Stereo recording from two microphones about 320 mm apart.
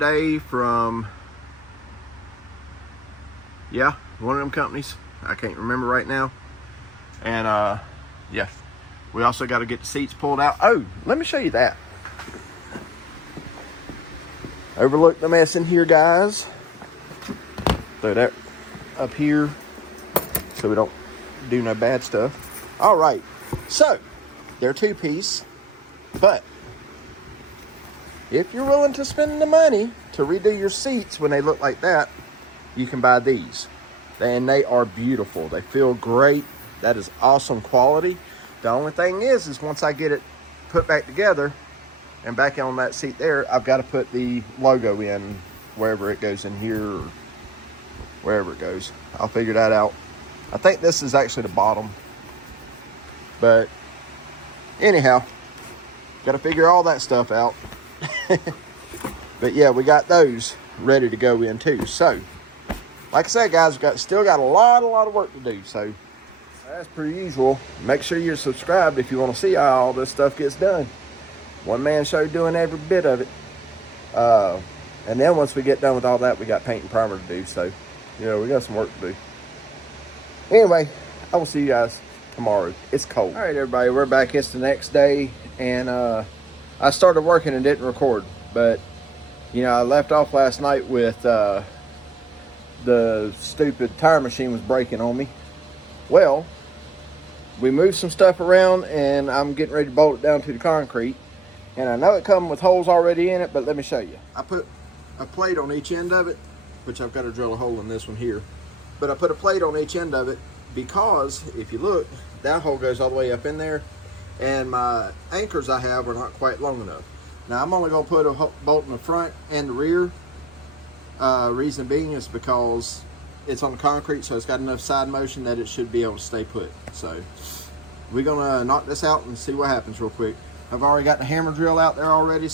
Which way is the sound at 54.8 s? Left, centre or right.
Centre.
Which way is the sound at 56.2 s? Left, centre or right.
Centre.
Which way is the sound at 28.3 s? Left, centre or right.
Centre.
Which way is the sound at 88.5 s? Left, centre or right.
Centre.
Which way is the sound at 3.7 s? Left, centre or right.
Centre.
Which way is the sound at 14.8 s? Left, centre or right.
Centre.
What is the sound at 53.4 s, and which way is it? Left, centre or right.
Speech, right.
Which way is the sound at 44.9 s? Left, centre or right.
Centre.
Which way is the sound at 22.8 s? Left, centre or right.
Centre.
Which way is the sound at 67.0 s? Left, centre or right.
Centre.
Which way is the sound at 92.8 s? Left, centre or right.
Centre.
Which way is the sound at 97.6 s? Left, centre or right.
Centre.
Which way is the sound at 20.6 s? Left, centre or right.
Centre.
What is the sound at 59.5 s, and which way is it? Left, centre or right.
Speech, centre.